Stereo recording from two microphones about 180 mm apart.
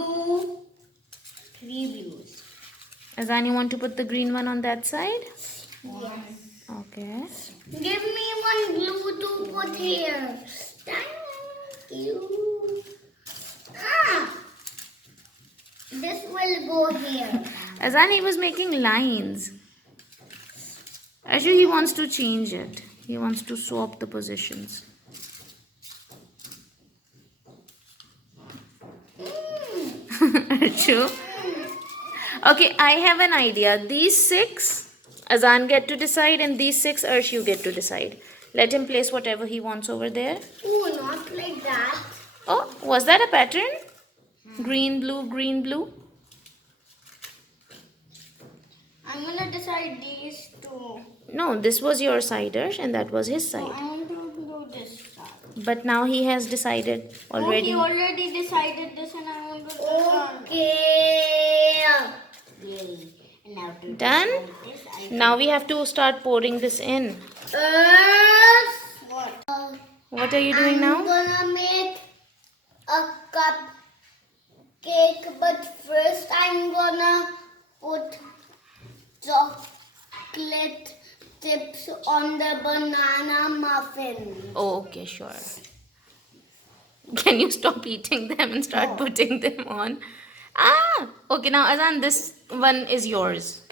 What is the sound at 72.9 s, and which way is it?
Child singing, 25° left (ahead or behind).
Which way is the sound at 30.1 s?
15° left (ahead or behind).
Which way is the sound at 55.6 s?
5° left (ahead or behind).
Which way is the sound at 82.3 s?
20° left (ahead or behind).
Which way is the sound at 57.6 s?
25° left (ahead or behind).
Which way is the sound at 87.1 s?
5° right (ahead or behind).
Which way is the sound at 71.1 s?
25° left (ahead or behind).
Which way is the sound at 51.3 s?
5° left (ahead or behind).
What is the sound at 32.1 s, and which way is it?
A woman's voice, 10° left (ahead or behind).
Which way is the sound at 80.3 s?
25° left (ahead or behind).